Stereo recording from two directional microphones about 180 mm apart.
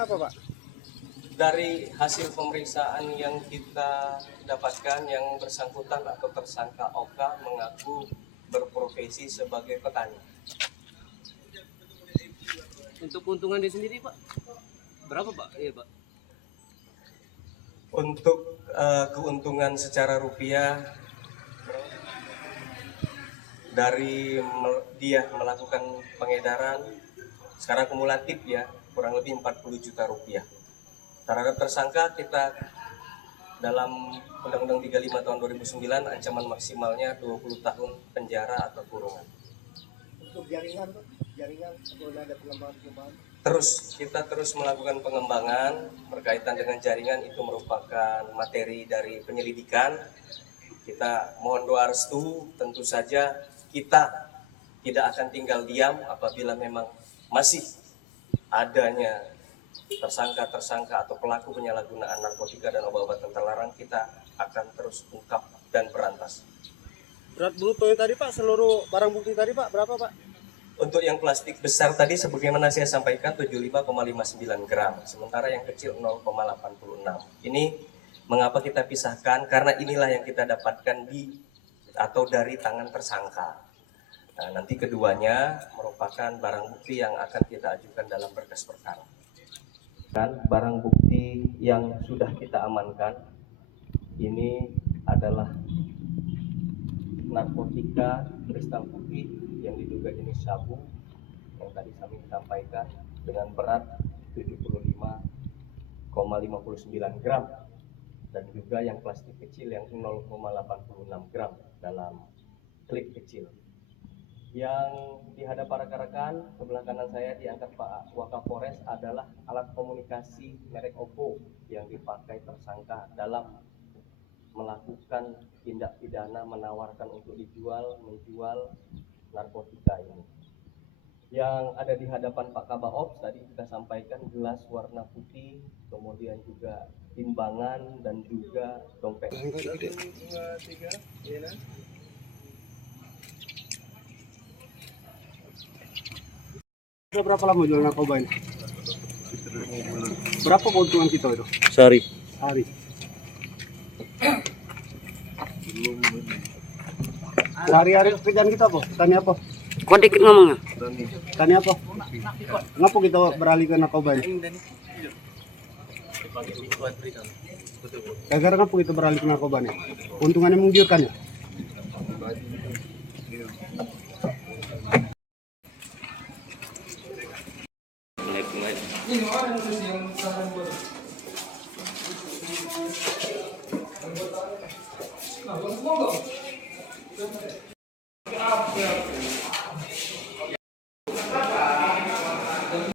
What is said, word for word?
Apa Pak? Dari hasil pemeriksaan yang kita dapatkan, yang bersangkutan atau tersangka Oka mengaku berprofesi sebagai petani. Untuk keuntungan dia sendiri Pak, berapa Pak? Iya Pak. Untuk uh, keuntungan secara rupiah, dari mel dia melakukan pengedaran secara kumulatif ya, kurang lebih empat puluh juta rupiah. Terhadap tersangka kita dalam Undang-Undang tiga puluh lima tahun dua ribu sembilan ancaman maksimalnya dua puluh tahun penjara atau kurungan. Untuk jaringan, jaringan ada pengembangan-pengembangan. Terus kita terus melakukan pengembangan berkaitan dengan jaringan, itu merupakan materi dari penyelidikan. Kita mohon doa restu, tentu saja kita tidak akan tinggal diam apabila memang masih adanya tersangka-tersangka atau pelaku penyalahgunaan narkotika dan obat-obatan terlarang. Kita akan terus ungkap dan berantas. Berat brutonya tadi Pak, seluruh barang bukti tadi Pak, berapa Pak? Untuk yang plastik besar tadi sebagaimana saya sampaikan tujuh puluh lima koma lima sembilan gram, sementara yang kecil nol koma delapan enam. Ini mengapa kita pisahkan? Karena inilah yang kita dapatkan di atau dari tangan tersangka. Nah, nanti keduanya merupakan barang bukti yang akan kita ajukan dalam berkas perkara. Dan barang bukti yang sudah kita amankan ini adalah narkotika kristal putih yang diduga jenis sabu yang tadi kami sampaikan dengan berat tujuh puluh lima koma lima sembilan gram dan juga yang plastik kecil yang nol koma delapan enam gram dalam klip kecil. Yang di hadapan rekan-rekan sebelah kanan saya diangkat Pak Wakapolres adalah alat komunikasi merek Oppo yang dipakai tersangka dalam melakukan tindak pidana menawarkan untuk dijual, menjual narkotika ini. Yang ada di hadapan Pak Kabaops tadi kita sampaikan gelas warna putih, kemudian juga timbangan dan juga dompet. Satu, dua, tiga, ya. Sudah berapa lama jual narkoba ini? Berapa keuntungan kita itu? Sehari. Hari. Sehari-hari pekerjaan kita apa? Tani apa? Kau dikit ngomongnya? Tani apa? Kenapa kita beralih ke narkoba ini? Gara-gara kenapa kita beralih ke narkoba ini? Keuntungannya menggiurkan ya? Ini orang yang saran buat. Nah, ngomong. Apa?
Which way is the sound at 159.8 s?
Centre (ahead or behind).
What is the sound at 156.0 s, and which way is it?
Speech, 20° right (ahead or behind).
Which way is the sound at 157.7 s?
35° left (ahead or behind).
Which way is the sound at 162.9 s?
35° left (ahead or behind).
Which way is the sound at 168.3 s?
35° left (ahead or behind).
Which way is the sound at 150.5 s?
35° left (ahead or behind).